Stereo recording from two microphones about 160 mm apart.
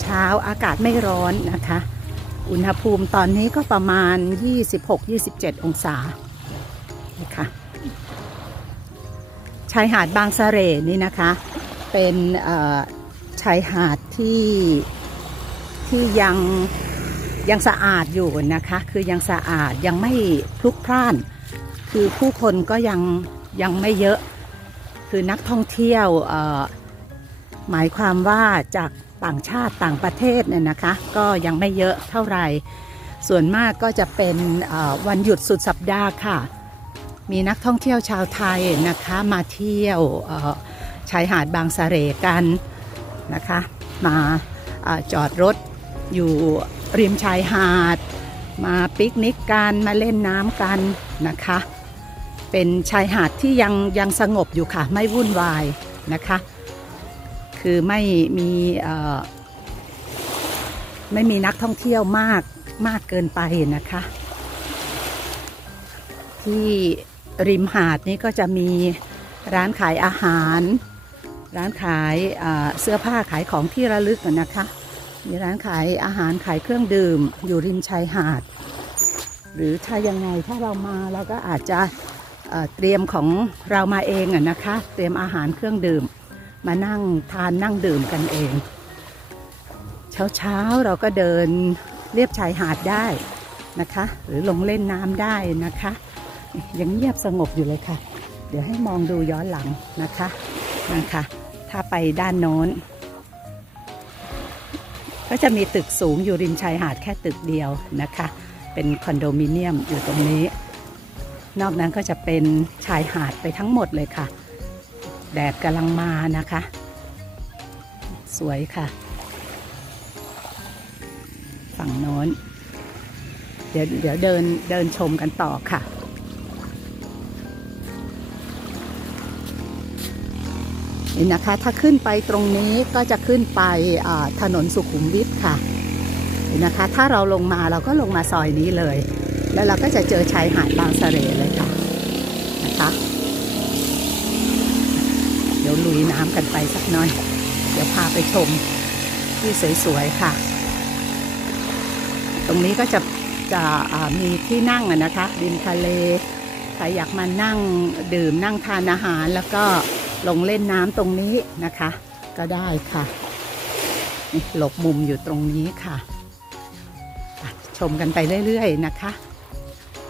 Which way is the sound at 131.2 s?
20° right (ahead or behind).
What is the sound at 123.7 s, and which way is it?
Speech, 20° left (ahead or behind).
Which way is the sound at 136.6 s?
20° right (ahead or behind).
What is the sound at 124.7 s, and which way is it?
Speech, 15° left (ahead or behind).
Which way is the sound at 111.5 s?
Centre (ahead or behind).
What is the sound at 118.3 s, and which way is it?
Speech, centre (ahead or behind).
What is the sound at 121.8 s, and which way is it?
Speech, centre (ahead or behind).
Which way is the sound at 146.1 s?
10° right (ahead or behind).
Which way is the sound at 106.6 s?
5° right (ahead or behind).